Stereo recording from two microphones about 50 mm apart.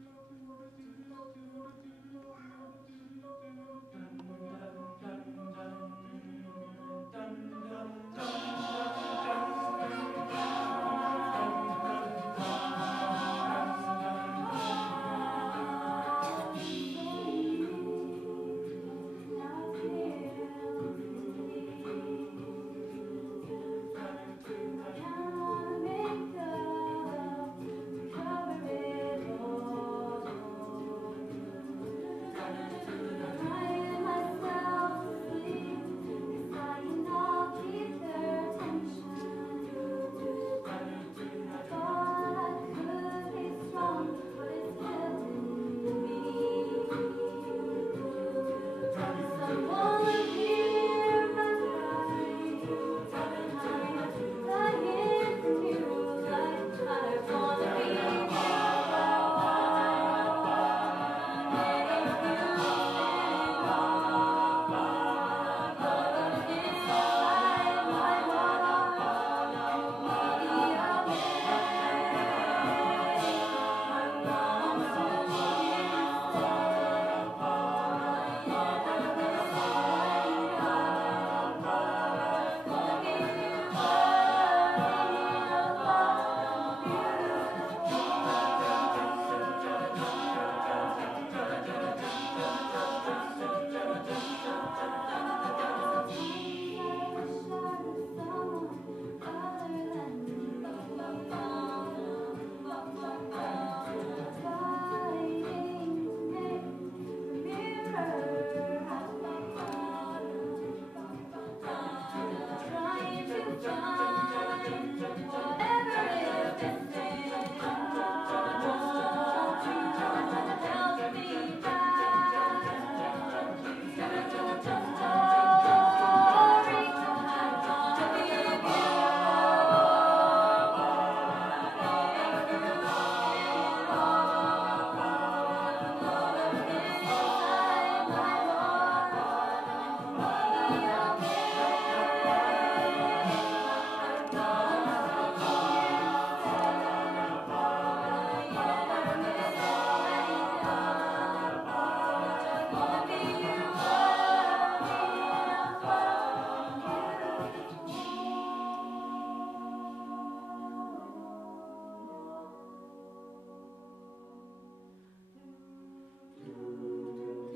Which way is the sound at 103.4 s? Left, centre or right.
Centre.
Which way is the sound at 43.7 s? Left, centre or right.
Centre.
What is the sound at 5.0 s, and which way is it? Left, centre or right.
A capella, centre.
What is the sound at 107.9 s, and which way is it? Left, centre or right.
Music, centre.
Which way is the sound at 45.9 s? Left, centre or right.
Centre.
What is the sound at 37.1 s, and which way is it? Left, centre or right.
Music, centre.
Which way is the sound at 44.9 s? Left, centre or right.
Centre.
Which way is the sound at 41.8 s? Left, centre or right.
Centre.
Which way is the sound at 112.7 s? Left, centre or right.
Centre.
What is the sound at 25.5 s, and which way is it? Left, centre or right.
Choir, centre.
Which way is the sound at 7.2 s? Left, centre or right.
Centre.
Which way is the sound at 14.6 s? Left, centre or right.
Centre.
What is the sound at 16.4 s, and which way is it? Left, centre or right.
Music, centre.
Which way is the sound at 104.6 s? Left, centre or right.
Centre.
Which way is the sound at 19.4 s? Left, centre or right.
Centre.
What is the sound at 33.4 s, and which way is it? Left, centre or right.
Music, centre.